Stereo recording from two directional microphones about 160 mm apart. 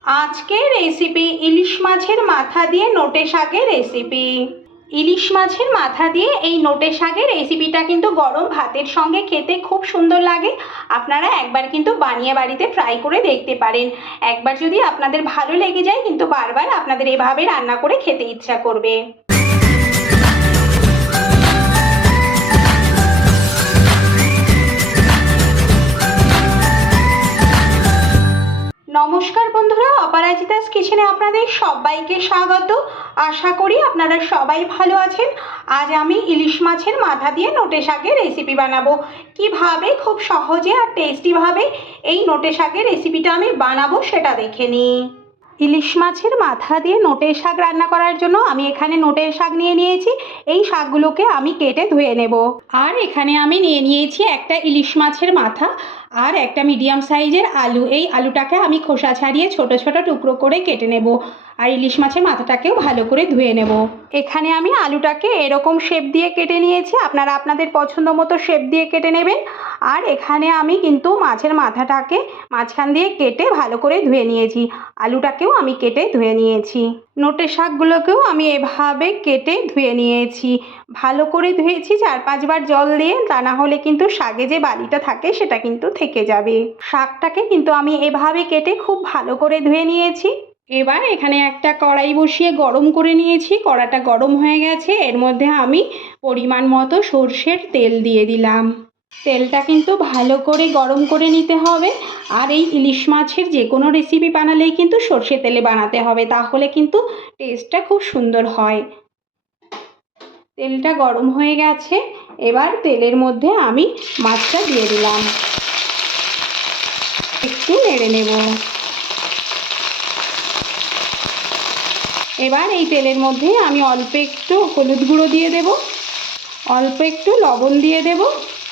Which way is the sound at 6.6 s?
5° right (ahead or behind).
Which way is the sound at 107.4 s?
45° right (ahead or behind).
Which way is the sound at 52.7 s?
45° right (ahead or behind).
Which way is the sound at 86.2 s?
15° right (ahead or behind).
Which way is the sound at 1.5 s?
10° right (ahead or behind).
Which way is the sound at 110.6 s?
35° right (ahead or behind).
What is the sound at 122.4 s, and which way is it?
Frying, 45° right (ahead or behind).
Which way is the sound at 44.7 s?
10° right (ahead or behind).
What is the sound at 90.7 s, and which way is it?
A woman's voice, 45° right (ahead or behind).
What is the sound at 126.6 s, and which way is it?
Frying, 45° right (ahead or behind).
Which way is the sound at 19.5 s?
Centre (ahead or behind).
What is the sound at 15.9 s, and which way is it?
A woman's voice, 5° right (ahead or behind).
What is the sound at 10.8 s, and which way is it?
A woman's voice, 5° right (ahead or behind).